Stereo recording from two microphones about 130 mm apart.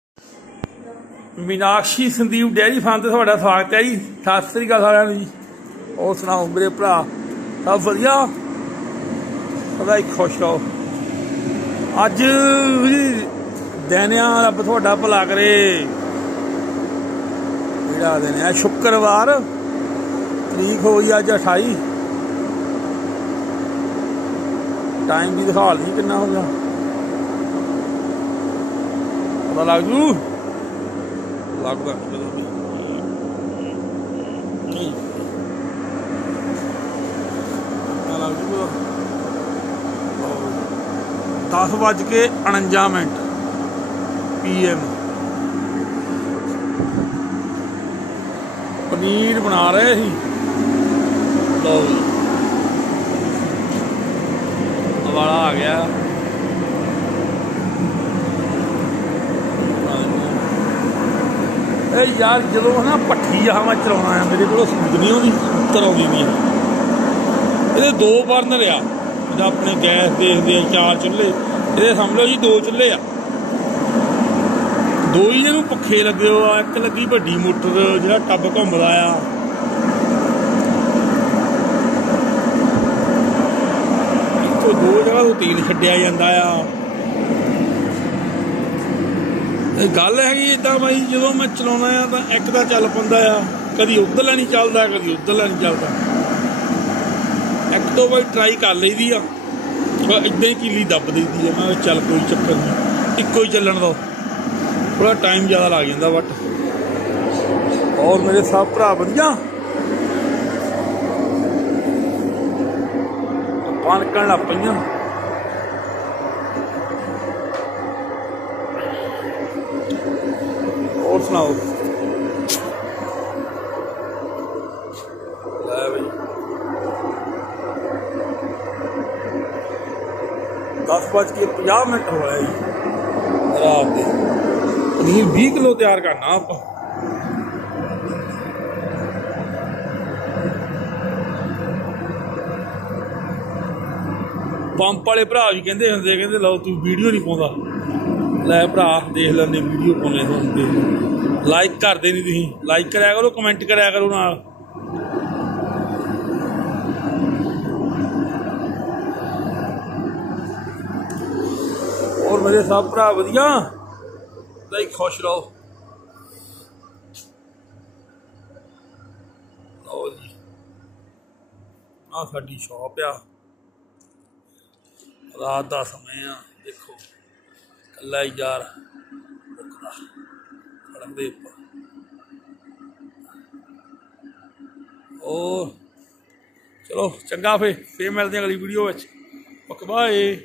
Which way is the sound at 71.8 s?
55° right (ahead or behind).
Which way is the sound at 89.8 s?
90° right.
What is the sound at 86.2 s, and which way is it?
Speech, 80° right.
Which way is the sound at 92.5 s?
80° right.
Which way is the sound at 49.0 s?
40° right (ahead or behind).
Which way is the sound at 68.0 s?
70° right (ahead or behind).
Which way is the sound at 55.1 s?
Centre (ahead or behind).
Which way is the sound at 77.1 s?
85° right.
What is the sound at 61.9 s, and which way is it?
Speech, 25° right (ahead or behind).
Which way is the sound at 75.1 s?
60° right (ahead or behind).